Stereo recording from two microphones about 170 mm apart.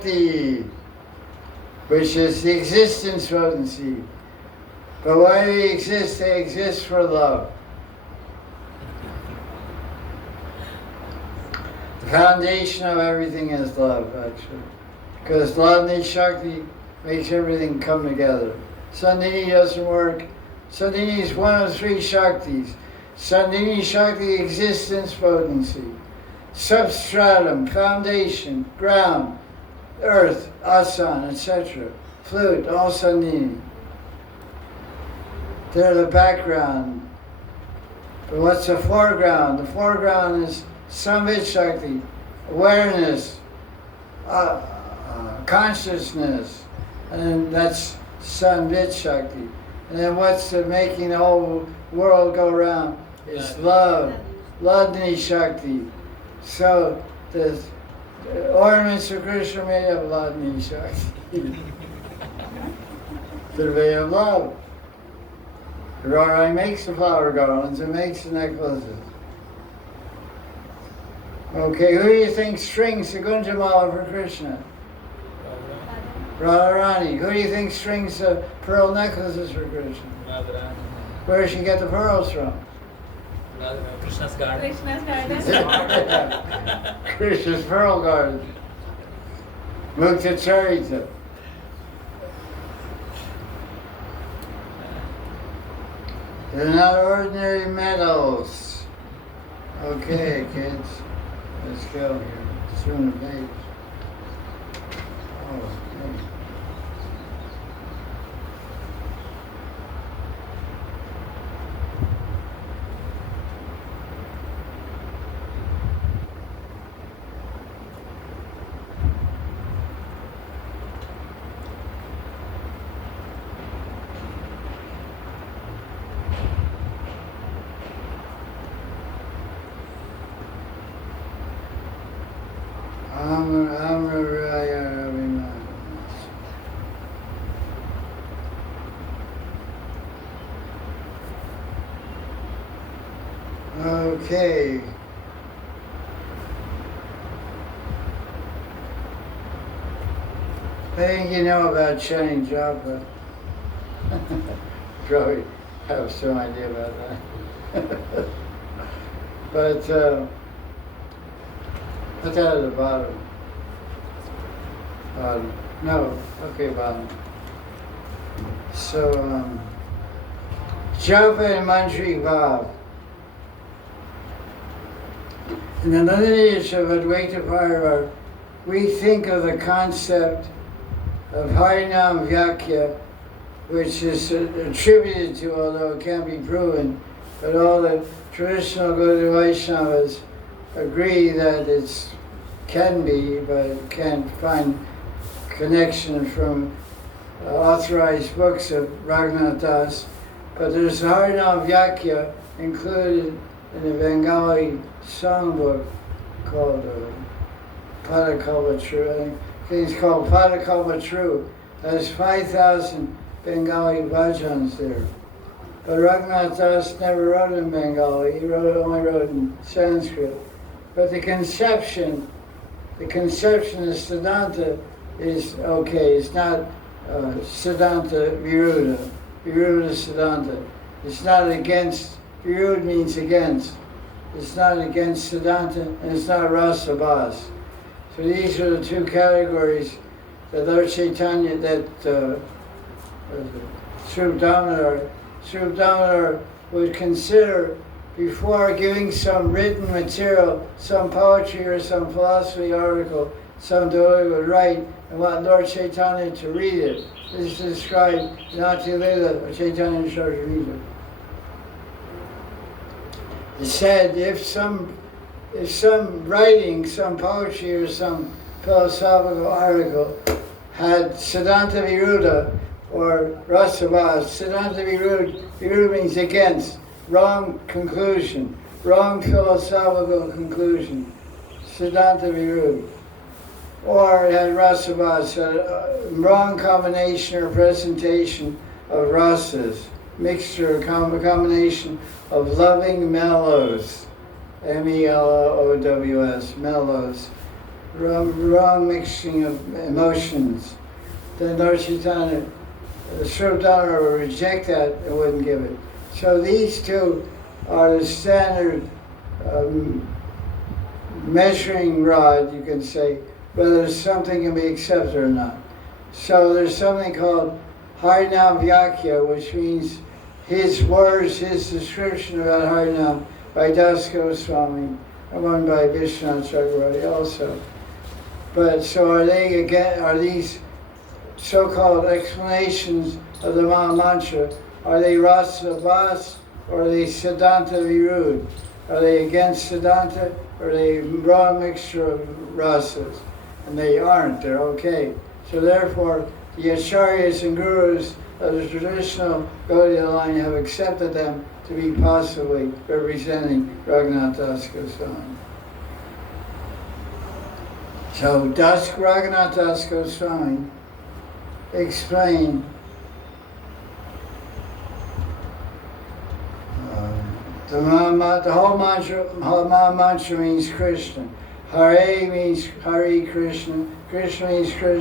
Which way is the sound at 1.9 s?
45° left (ahead or behind).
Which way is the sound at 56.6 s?
55° left (ahead or behind).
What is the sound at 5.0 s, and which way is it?
A man's voice, 50° left (ahead or behind).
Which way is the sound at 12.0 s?
45° left (ahead or behind).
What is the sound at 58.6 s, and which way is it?
Speech, 45° left (ahead or behind).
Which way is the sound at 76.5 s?
50° left (ahead or behind).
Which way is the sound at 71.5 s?
50° left (ahead or behind).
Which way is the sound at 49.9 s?
50° left (ahead or behind).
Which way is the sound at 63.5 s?
50° left (ahead or behind).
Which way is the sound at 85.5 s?
55° left (ahead or behind).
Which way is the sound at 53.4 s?
45° left (ahead or behind).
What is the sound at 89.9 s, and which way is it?
Speech, 50° left (ahead or behind).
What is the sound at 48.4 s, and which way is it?
Speech, 50° left (ahead or behind).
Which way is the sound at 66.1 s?
50° left (ahead or behind).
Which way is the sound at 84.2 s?
55° left (ahead or behind).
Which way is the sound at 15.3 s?
45° left (ahead or behind).